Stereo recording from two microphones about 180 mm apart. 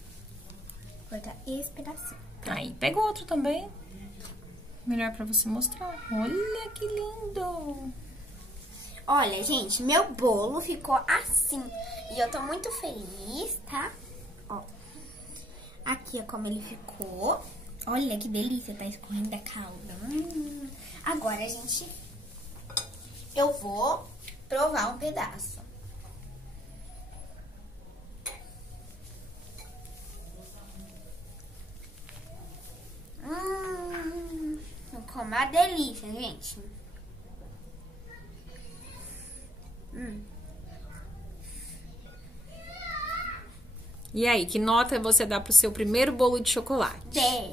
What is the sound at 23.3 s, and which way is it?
Speech, 25° left (ahead or behind).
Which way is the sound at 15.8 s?
20° right (ahead or behind).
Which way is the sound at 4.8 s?
5° right (ahead or behind).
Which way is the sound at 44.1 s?
Centre (ahead or behind).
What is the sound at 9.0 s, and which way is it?
A woman's voice, 25° right (ahead or behind).